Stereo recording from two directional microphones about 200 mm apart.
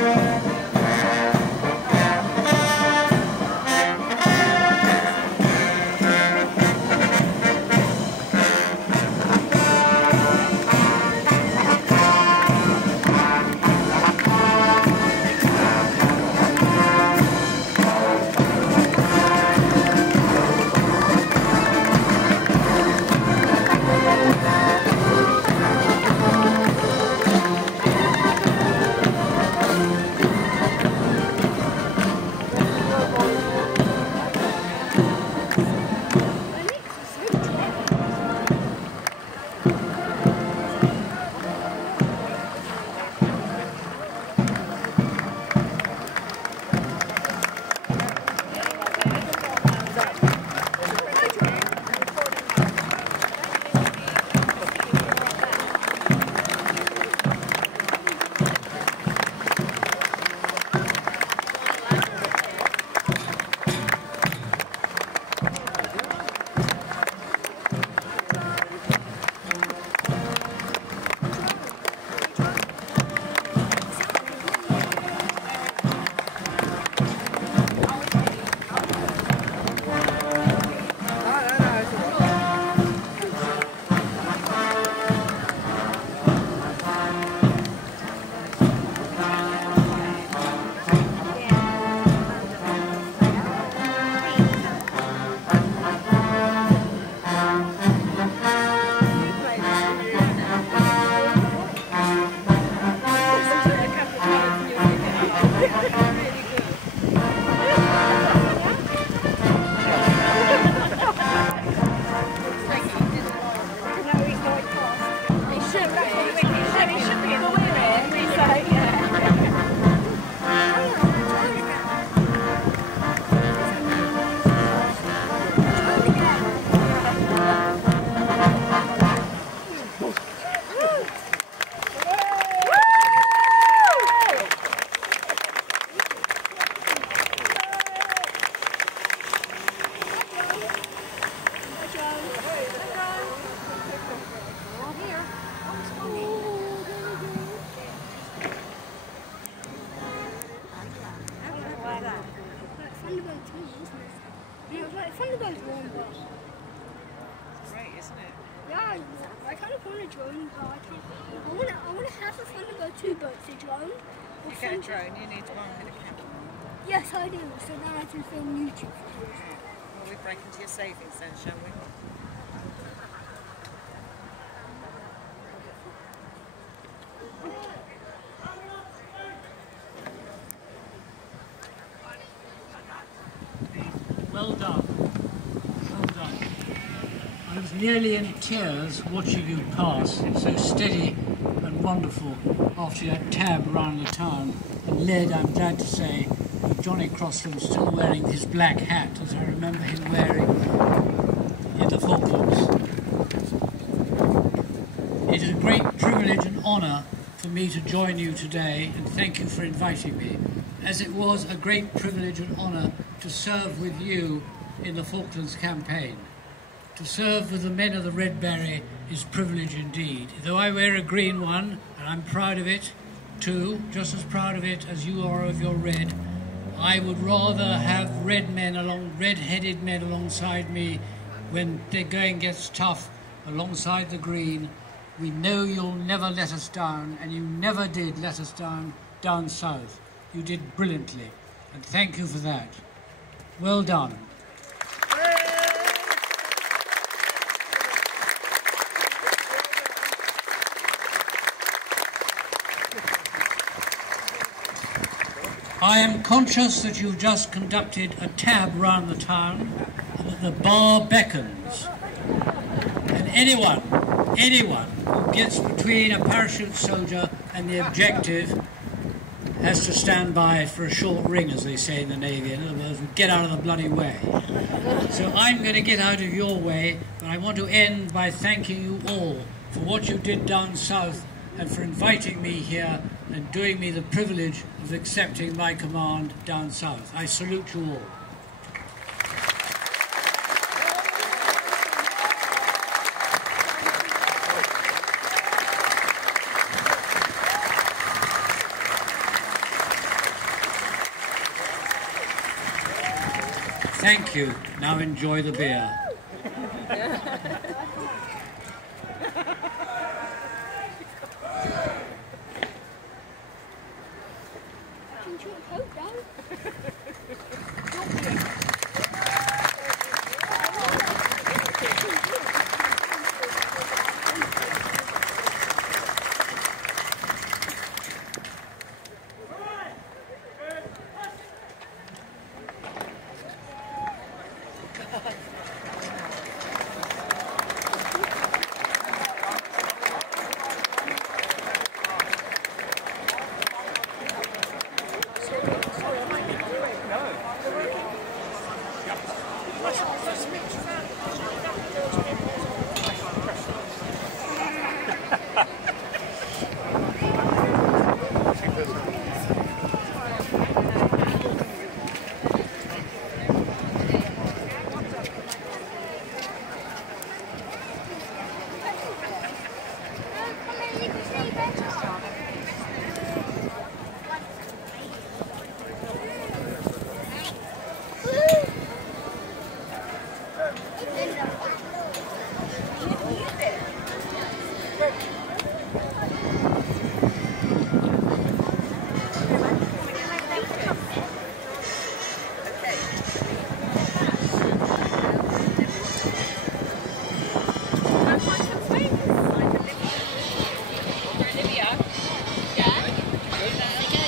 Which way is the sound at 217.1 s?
50° right (ahead or behind).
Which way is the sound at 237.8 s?
15° left (ahead or behind).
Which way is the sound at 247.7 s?
50° left (ahead or behind).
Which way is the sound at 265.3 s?
45° right (ahead or behind).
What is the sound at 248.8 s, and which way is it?
Applause, 10° right (ahead or behind).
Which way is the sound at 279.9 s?
40° right (ahead or behind).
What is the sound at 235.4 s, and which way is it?
A man's voice, 15° right (ahead or behind).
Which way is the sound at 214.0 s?
55° right (ahead or behind).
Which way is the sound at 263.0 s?
40° right (ahead or behind).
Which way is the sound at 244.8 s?
30° left (ahead or behind).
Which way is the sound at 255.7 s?
30° right (ahead or behind).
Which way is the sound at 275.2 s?
45° right (ahead or behind).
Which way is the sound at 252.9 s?
55° left (ahead or behind).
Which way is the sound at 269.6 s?
45° right (ahead or behind).